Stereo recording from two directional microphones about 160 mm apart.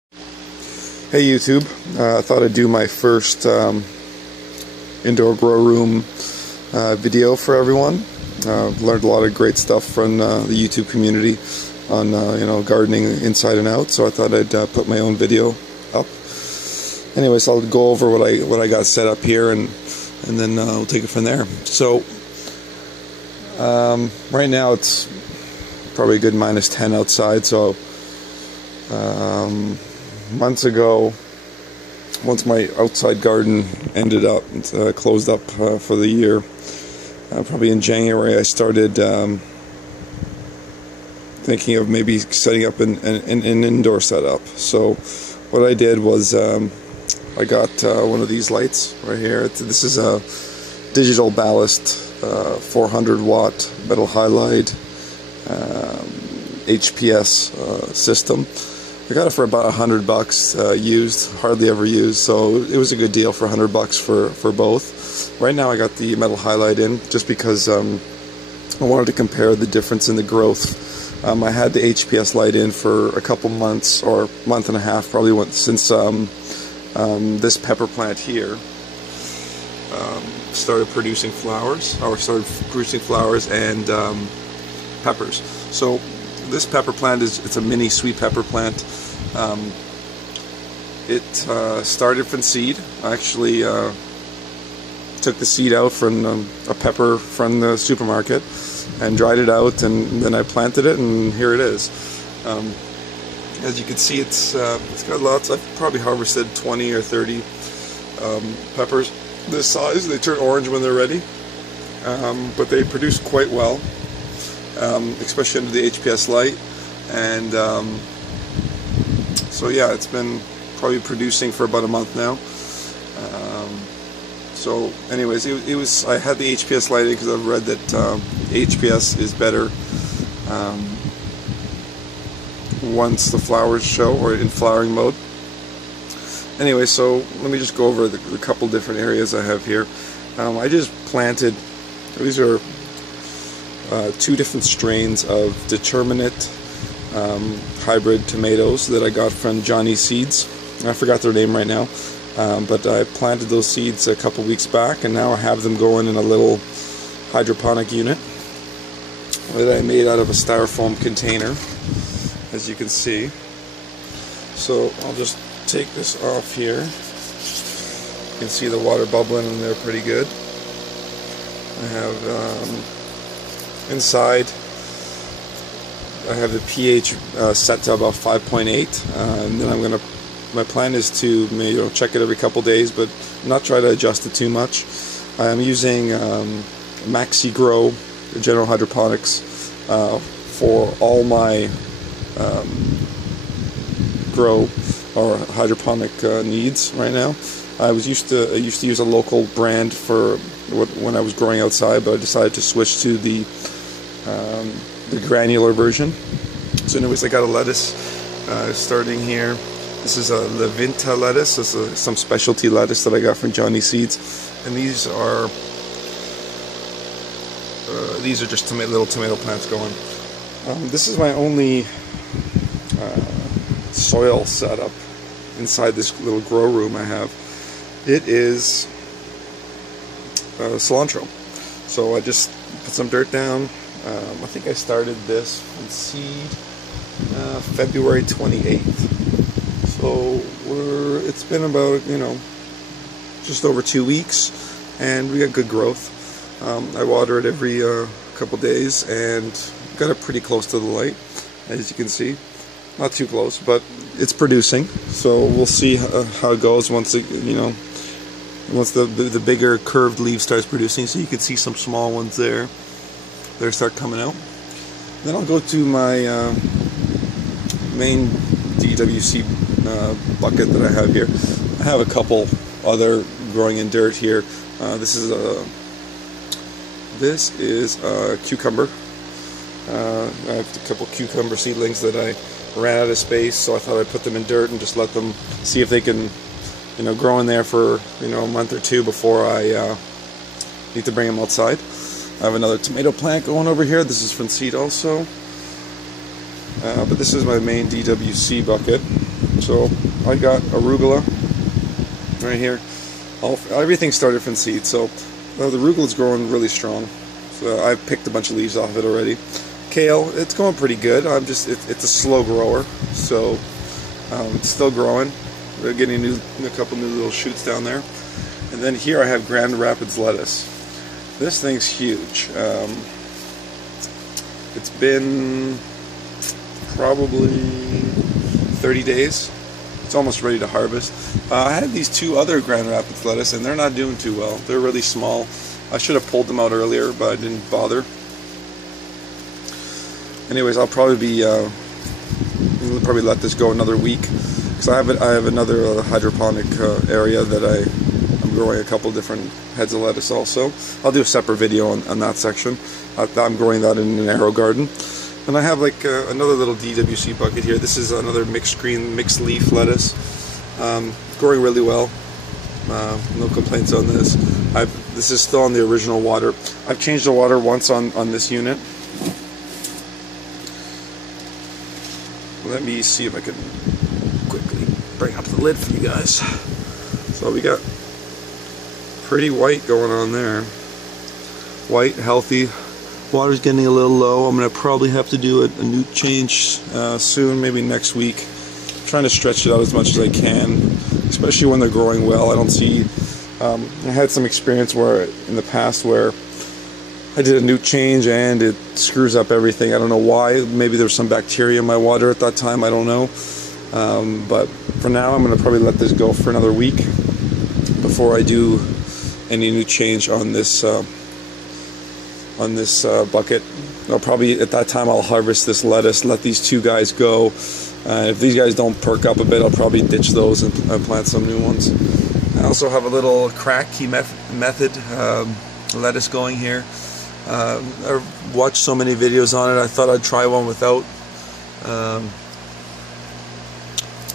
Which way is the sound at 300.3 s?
20° left (ahead or behind).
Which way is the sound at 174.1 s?
20° left (ahead or behind).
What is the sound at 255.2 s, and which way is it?
Speech, 45° left (ahead or behind).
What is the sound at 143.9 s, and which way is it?
Speech, 25° left (ahead or behind).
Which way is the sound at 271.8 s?
35° left (ahead or behind).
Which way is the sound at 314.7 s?
10° left (ahead or behind).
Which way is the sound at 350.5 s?
15° left (ahead or behind).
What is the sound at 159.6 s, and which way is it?
Speech, 30° left (ahead or behind).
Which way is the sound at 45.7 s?
40° left (ahead or behind).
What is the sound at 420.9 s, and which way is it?
Speech, 20° left (ahead or behind).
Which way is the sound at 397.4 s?
25° left (ahead or behind).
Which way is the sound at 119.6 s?
15° left (ahead or behind).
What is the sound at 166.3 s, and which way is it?
Speech, 30° left (ahead or behind).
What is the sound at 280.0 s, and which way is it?
Speech, 20° left (ahead or behind).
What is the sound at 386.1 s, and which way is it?
Speech, 40° left (ahead or behind).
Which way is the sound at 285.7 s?
25° left (ahead or behind).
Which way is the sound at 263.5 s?
20° left (ahead or behind).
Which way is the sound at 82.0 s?
15° left (ahead or behind).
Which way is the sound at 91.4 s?
10° left (ahead or behind).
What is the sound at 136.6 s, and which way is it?
Speech, 20° left (ahead or behind).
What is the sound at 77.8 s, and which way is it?
Speech, 10° left (ahead or behind).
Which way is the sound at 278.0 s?
20° left (ahead or behind).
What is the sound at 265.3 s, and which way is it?
Speech, 30° left (ahead or behind).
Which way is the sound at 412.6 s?
25° left (ahead or behind).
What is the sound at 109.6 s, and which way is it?
Speech, centre (ahead or behind).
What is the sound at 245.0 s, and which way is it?
Speech, 10° left (ahead or behind).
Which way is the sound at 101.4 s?
15° left (ahead or behind).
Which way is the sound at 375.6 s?
10° left (ahead or behind).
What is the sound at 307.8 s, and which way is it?
Speech, 20° left (ahead or behind).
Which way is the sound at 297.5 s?
20° left (ahead or behind).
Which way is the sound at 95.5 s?
25° left (ahead or behind).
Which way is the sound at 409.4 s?
40° left (ahead or behind).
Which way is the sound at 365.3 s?
15° left (ahead or behind).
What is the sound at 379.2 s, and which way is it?
Speech, 5° left (ahead or behind).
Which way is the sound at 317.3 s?
Centre (ahead or behind).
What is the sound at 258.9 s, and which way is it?
Speech, 30° left (ahead or behind).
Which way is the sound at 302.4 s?
10° left (ahead or behind).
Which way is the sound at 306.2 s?
15° left (ahead or behind).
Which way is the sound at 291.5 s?
20° left (ahead or behind).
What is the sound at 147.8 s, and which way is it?
Speech, 25° left (ahead or behind).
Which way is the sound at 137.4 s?
20° left (ahead or behind).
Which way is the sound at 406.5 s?
15° left (ahead or behind).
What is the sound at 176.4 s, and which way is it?
Speech, 30° left (ahead or behind).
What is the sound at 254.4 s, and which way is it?
Speech, 30° left (ahead or behind).